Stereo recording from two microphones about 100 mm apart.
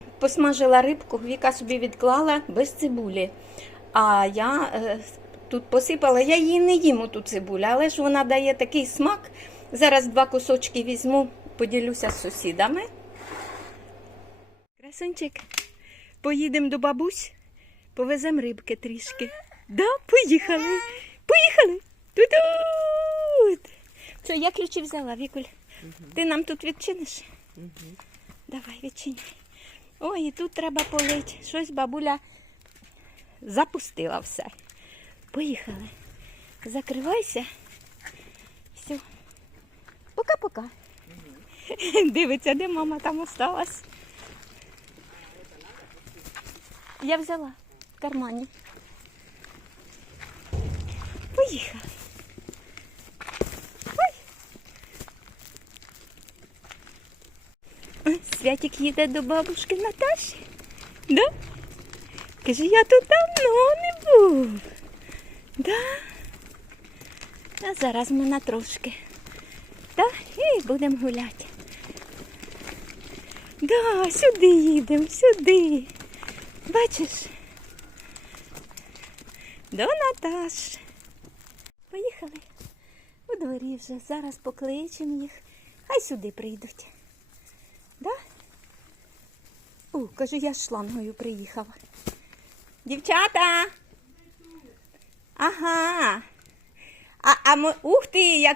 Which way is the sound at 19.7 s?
Centre (ahead or behind).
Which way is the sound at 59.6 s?
10° right (ahead or behind).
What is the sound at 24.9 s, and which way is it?
Speech, 20° right (ahead or behind).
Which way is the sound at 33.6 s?
15° right (ahead or behind).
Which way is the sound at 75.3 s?
10° left (ahead or behind).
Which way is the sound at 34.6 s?
20° right (ahead or behind).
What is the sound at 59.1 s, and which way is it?
Speech, 20° right (ahead or behind).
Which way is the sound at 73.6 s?
Centre (ahead or behind).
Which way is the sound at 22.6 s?
20° right (ahead or behind).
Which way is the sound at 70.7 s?
10° right (ahead or behind).